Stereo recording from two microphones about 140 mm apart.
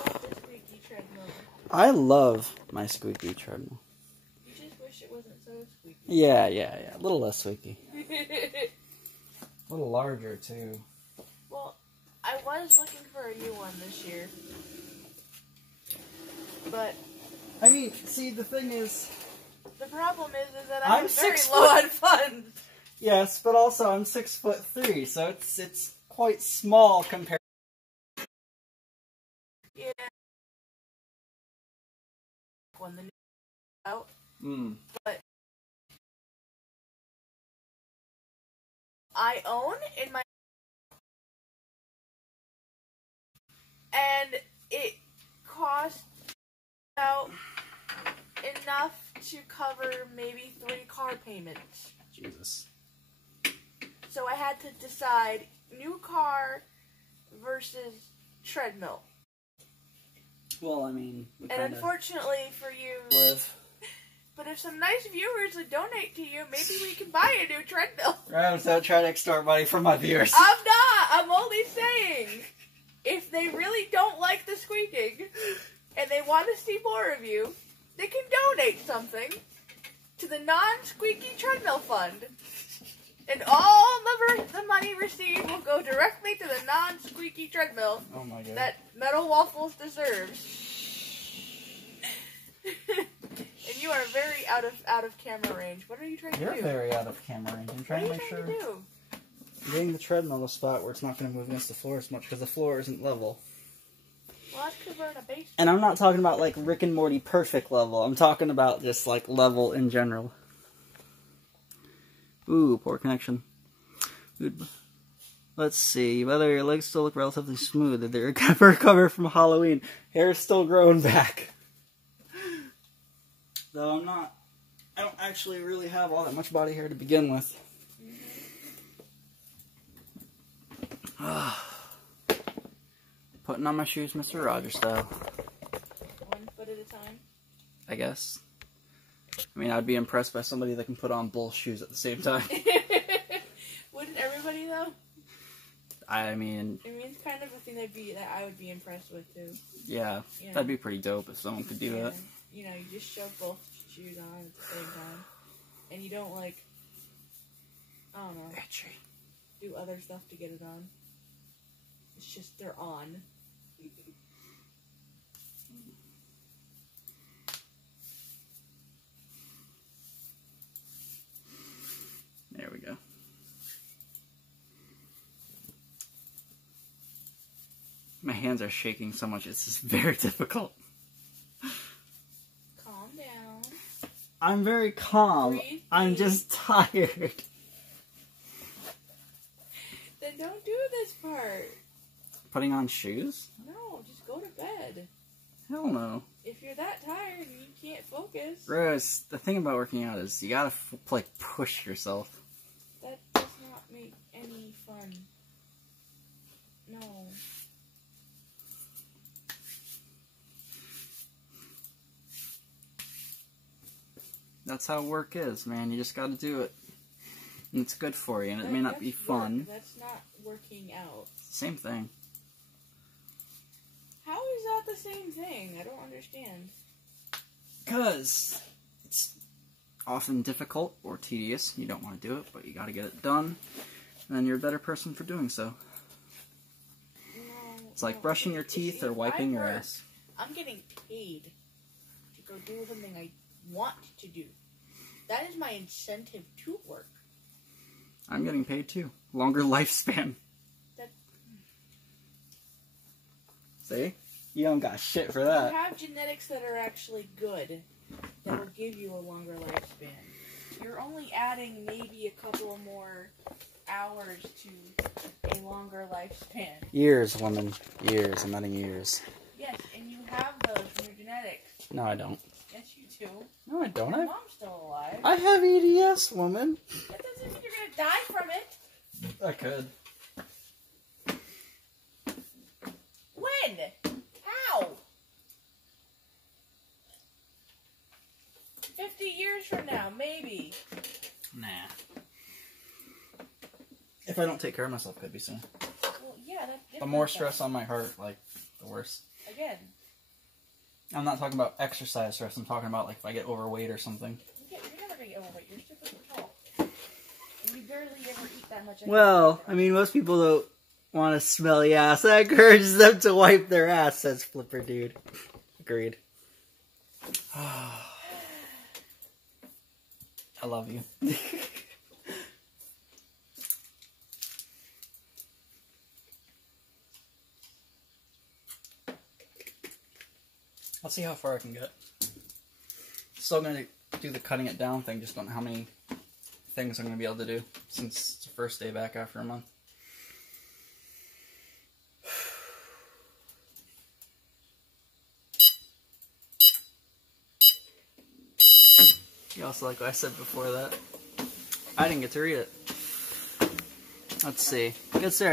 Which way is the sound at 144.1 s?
35° left (ahead or behind).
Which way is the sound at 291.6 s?
15° right (ahead or behind).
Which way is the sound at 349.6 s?
5° left (ahead or behind).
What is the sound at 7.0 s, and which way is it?
Speech, 35° right (ahead or behind).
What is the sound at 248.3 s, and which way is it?
Speech, 20° left (ahead or behind).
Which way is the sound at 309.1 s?
5° left (ahead or behind).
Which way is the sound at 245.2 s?
45° left (ahead or behind).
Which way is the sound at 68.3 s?
15° right (ahead or behind).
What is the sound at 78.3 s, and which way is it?
Speech, 10° left (ahead or behind).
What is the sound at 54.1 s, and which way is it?
A woman's voice, 10° left (ahead or behind).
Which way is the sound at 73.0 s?
10° left (ahead or behind).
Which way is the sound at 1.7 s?
5° right (ahead or behind).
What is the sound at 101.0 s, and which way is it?
Speech, 70° left (ahead or behind).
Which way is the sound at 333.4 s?
Centre (ahead or behind).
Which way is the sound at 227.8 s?
40° left (ahead or behind).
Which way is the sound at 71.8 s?
10° left (ahead or behind).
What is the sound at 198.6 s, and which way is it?
Speech, 15° left (ahead or behind).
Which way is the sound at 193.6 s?
25° left (ahead or behind).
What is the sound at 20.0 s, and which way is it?
A woman's voice, 10° left (ahead or behind).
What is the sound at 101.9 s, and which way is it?
Speech, 90° left.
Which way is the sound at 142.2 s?
25° left (ahead or behind).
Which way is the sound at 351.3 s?
Centre (ahead or behind).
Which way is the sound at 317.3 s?
Centre (ahead or behind).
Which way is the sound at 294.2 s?
10° right (ahead or behind).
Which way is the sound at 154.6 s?
25° left (ahead or behind).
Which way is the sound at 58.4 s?
10° left (ahead or behind).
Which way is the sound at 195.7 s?
15° left (ahead or behind).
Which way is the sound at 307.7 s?
Centre (ahead or behind).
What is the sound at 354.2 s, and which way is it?
Speech, centre (ahead or behind).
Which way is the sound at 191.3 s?
40° left (ahead or behind).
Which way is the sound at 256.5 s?
55° left (ahead or behind).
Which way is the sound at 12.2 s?
10° left (ahead or behind).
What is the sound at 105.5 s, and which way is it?
Speech, 25° left (ahead or behind).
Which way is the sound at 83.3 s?
10° left (ahead or behind).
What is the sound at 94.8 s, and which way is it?
Speech, 10° left (ahead or behind).